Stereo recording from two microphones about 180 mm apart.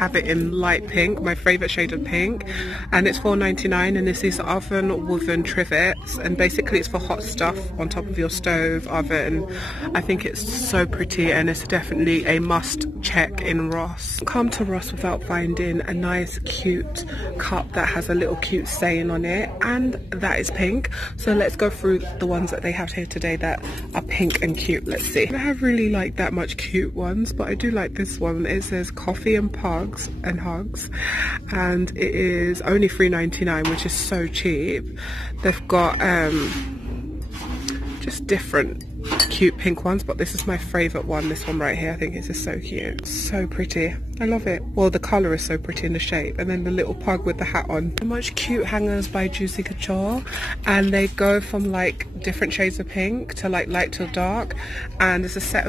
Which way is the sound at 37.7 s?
Centre (ahead or behind).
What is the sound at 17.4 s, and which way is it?
Speech, 5° right (ahead or behind).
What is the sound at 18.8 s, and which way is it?
Speech, 5° right (ahead or behind).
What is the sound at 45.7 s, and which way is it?
Speech, 15° right (ahead or behind).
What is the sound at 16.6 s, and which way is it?
Speech, 15° right (ahead or behind).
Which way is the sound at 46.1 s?
Centre (ahead or behind).